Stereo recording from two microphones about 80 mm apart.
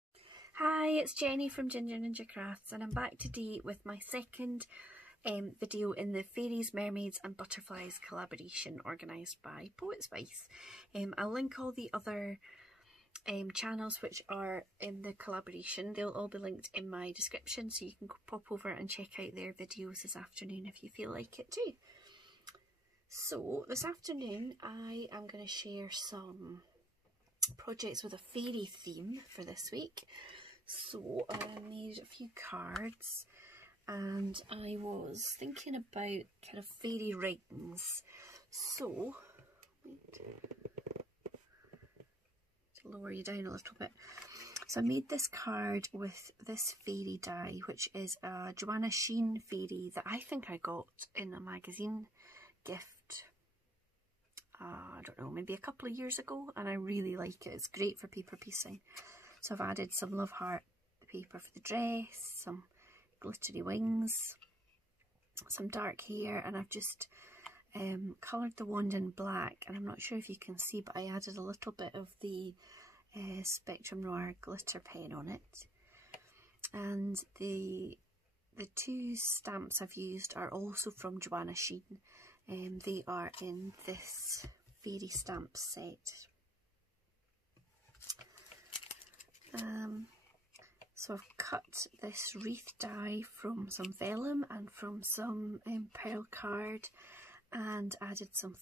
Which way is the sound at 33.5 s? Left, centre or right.
Right.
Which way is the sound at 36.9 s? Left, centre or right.
Right.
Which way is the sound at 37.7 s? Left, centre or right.
Right.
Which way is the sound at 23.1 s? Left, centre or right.
Right.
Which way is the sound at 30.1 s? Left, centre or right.
Right.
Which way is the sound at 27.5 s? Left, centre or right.
Right.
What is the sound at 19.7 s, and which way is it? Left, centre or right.
Speech, centre.